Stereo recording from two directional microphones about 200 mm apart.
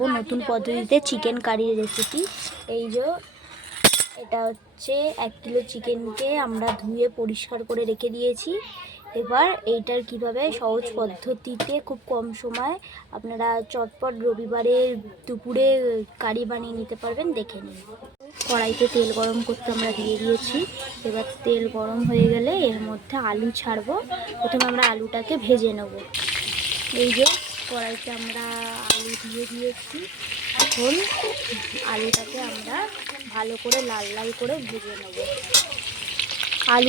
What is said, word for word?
নতুন পদ্ধতিতে chicken কারির recipe. এই যে এটা হচ্ছে এক কিলো চিকেনকে আমরা ধুয়ে পরিষ্কার করে রেখে দিয়েছি। এবার এইটার কিভাবে সহজ পদ্ধতিতে খুব কম সময় আপনারা চটপট রবিবারে দুপুরে কারি বানিয়ে নিতে পারবেন দেখে নিন। কড়াইতে তেল গরম করতে আমরা দিয়ে দিয়েছি। এবার তেল গরম হয়ে গেলে এর মধ্যে আলু ছাড়বো। প্রথমে আমরা আলুটাকে ভেজে নেব। এই যে কড়াইতে আমরা আলু দিয়ে দিয়েছি। এখন আলুটাকে আমরা ভালো করে লাল লাল করে ভেজে নেব। আলু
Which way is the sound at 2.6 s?
20° right (ahead or behind).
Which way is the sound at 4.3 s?
15° right (ahead or behind).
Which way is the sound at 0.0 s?
Centre (ahead or behind).